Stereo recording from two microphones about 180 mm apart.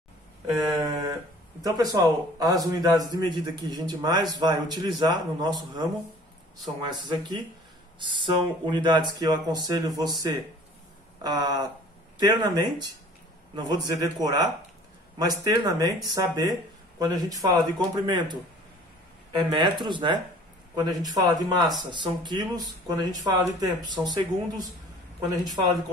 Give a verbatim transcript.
É, então, pessoal, as unidades de medida que a gente mais vai utilizar no nosso ramo são essas aqui. São unidades que eu aconselho você a ter na mente, não vou dizer decorar, mas ter na mente, saber. Quando a gente fala de comprimento, é metros, né? Quando a gente fala de massa, são quilos. Quando a gente fala de tempo, são segundos. Quando a gente fala de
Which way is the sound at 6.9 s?
25° right (ahead or behind).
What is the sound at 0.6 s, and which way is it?
A man's voice, 25° right (ahead or behind).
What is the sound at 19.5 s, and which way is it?
Speech, 25° right (ahead or behind).